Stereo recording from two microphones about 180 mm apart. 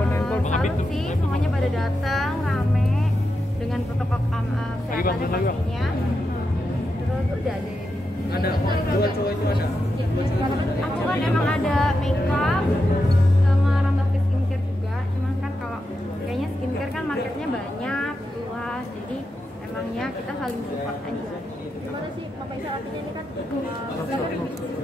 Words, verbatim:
Salut sih, semuanya pada datang, rame dengan protokol kesehatannya pastinya. Terus udah deh. Ada dua cowok itu ada. Ya. Aku kan emang ada makeup sama rambut ke skincare juga. Cuman kan kalau kayaknya skincare kan marketnya banyak, luas. Jadi emangnya kita saling support aja. Gimana sih Pak Faisal, artinya ini kan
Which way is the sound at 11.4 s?
5° left (ahead or behind).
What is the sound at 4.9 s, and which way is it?
Speech, 55° left (ahead or behind).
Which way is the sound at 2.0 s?
Centre (ahead or behind).